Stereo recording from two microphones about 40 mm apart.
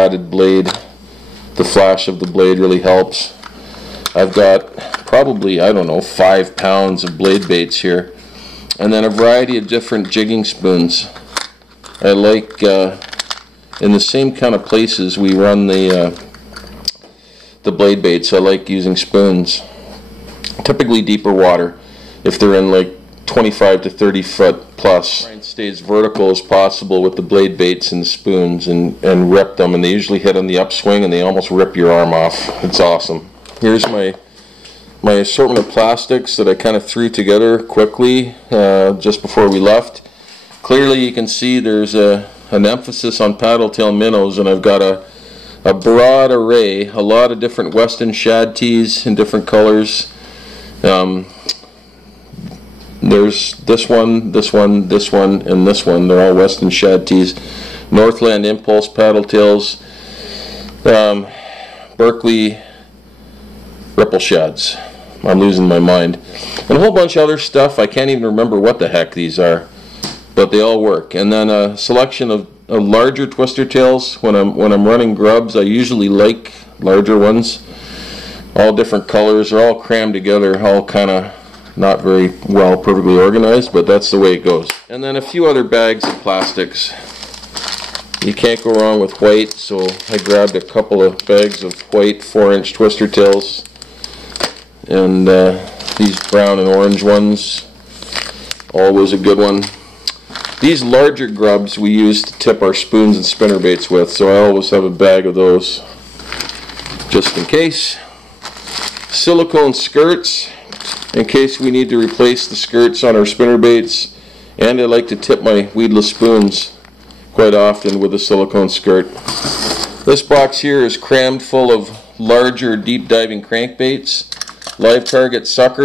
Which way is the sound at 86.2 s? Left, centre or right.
Left.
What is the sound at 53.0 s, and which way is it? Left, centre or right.
Speech, centre.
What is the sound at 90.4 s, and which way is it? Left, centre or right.
Speech, centre.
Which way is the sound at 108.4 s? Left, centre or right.
Centre.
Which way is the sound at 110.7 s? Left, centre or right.
Left.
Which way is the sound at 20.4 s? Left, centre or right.
Centre.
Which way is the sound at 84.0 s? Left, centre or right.
Centre.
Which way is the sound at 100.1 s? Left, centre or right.
Centre.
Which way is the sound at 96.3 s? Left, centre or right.
Centre.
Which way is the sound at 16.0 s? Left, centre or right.
Centre.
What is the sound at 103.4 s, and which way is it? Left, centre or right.
Speech, left.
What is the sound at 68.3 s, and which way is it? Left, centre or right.
Speech, centre.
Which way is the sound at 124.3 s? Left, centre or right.
Centre.